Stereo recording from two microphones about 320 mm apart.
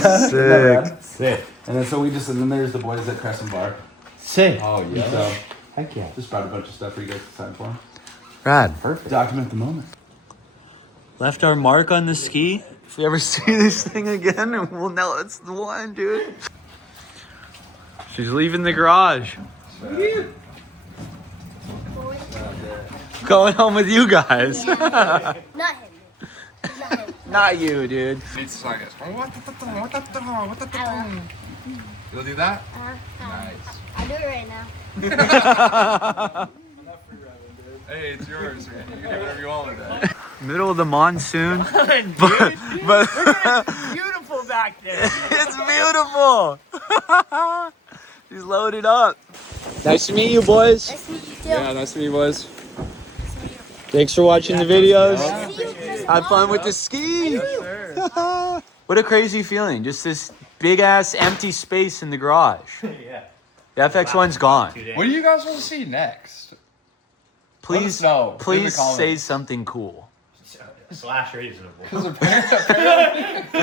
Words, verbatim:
Sick. Sick. And then so we just, and then there's the boys at Crescent Bar. Sick. Oh, yeah. So, heck yeah. Just brought a bunch of stuff for you guys to sign for. Rad. Perfect. Document the moment. Left our mark on the ski. If we ever see this thing again, we'll know it's the one, dude. She's leaving the garage. Yeah. Going home with you guys. Not him. Not him. Not you, dude. It's like this. You'll do that? Uh, nice. I'll do it right now. Hey, it's yours, man. You can do whatever you want with that. Middle of the monsoon. On, dude. But, but it's beautiful back there. It's beautiful. She's loaded up. Nice to meet you, boys. Nice to meet you, too. Yeah, nice to meet you, boys. Nice to meet you. Thanks for watching yeah, the videos. Yeah. Have fun with the ski. Yes, what a crazy feeling. Just this big-ass empty space in the garage. Yeah. The F X one's gone. What do you guys want to see next? Please, please say something cool. Slash reasonable.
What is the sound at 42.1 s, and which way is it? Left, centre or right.
Speech, centre.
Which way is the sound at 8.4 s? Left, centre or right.
Centre.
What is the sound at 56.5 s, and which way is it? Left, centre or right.
Speech, centre.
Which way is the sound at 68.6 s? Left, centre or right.
Centre.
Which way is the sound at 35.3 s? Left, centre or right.
Centre.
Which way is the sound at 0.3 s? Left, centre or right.
Centre.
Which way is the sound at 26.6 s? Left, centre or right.
Centre.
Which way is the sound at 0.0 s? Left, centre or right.
Centre.